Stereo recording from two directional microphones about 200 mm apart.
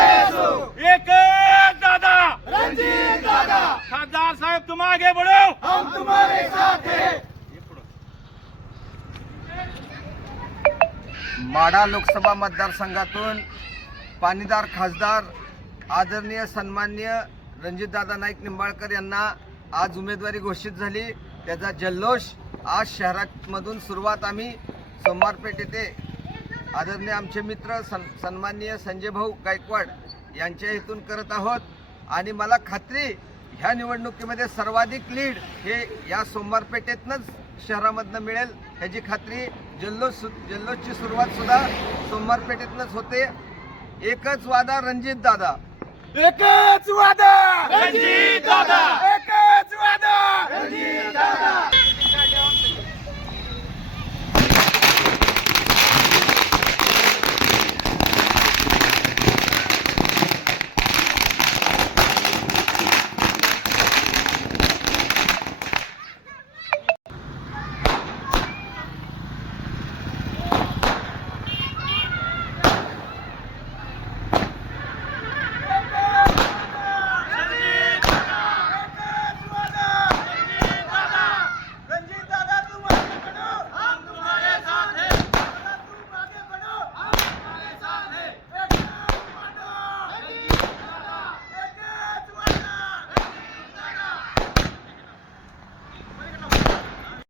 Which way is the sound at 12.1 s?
Centre (ahead or behind).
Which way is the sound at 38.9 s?
Centre (ahead or behind).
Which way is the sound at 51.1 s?
10° right (ahead or behind).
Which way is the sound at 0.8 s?
5° left (ahead or behind).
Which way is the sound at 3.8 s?
Centre (ahead or behind).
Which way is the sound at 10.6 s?
45° right (ahead or behind).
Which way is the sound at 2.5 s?
20° left (ahead or behind).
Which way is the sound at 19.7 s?
5° left (ahead or behind).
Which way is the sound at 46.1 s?
25° left (ahead or behind).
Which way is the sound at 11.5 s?
10° right (ahead or behind).